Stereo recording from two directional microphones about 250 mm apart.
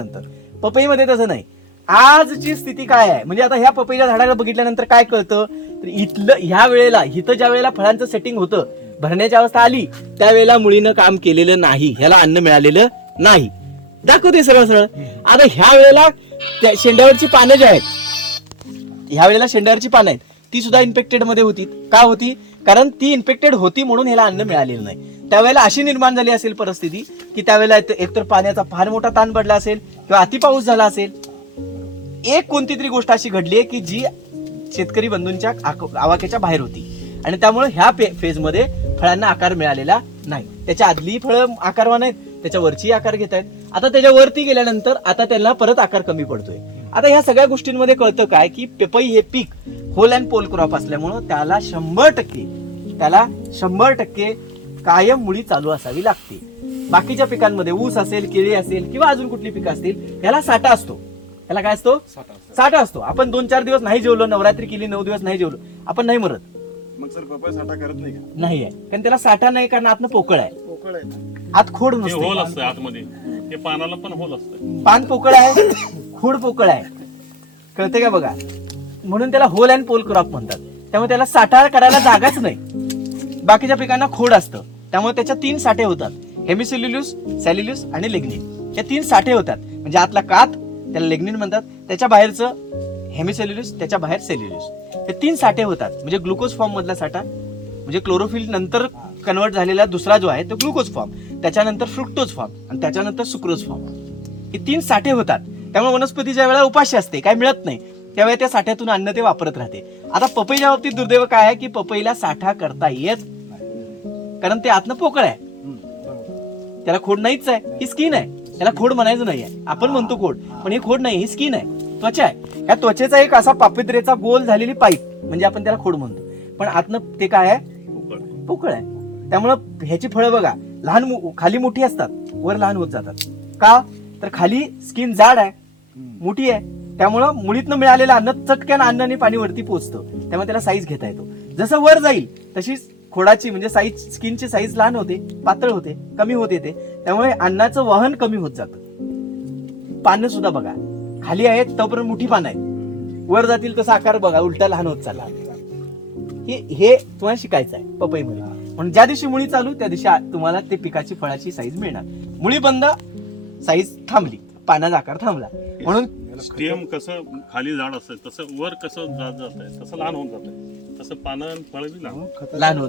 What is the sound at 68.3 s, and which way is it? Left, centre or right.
Speech, right.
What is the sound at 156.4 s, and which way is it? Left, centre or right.
Speech, centre.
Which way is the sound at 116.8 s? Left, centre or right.
Centre.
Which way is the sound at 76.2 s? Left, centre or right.
Centre.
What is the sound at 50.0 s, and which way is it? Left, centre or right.
A man's voice, centre.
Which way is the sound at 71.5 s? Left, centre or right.
Centre.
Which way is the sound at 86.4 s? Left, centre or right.
Centre.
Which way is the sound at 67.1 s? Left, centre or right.
Left.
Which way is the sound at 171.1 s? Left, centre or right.
Centre.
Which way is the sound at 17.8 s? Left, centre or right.
Centre.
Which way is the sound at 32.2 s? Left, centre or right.
Centre.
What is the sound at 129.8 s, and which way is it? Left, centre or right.
A woman's voice, centre.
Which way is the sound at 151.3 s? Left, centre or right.
Centre.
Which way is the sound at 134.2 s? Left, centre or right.
Centre.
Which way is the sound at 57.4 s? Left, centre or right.
Centre.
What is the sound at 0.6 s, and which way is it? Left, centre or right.
Speech, centre.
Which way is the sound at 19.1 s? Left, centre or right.
Centre.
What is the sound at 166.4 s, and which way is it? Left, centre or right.
Speech, centre.